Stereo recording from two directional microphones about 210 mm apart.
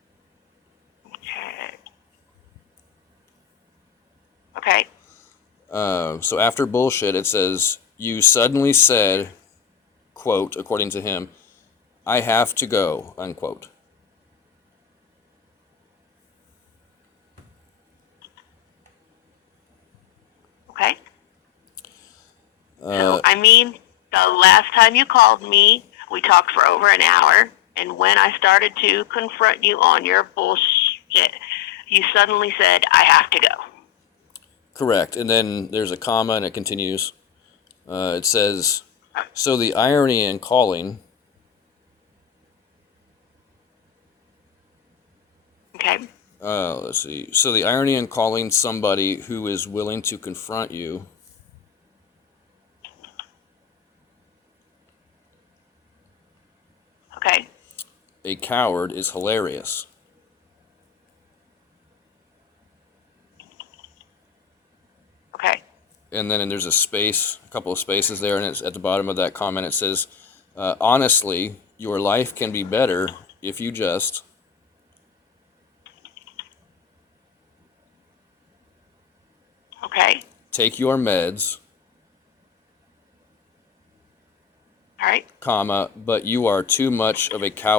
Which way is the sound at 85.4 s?
10° left (ahead or behind).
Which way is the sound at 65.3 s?
50° left (ahead or behind).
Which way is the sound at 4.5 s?
50° left (ahead or behind).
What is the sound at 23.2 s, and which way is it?
Speech, 50° left (ahead or behind).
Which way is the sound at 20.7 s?
50° left (ahead or behind).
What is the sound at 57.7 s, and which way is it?
Speech, 10° left (ahead or behind).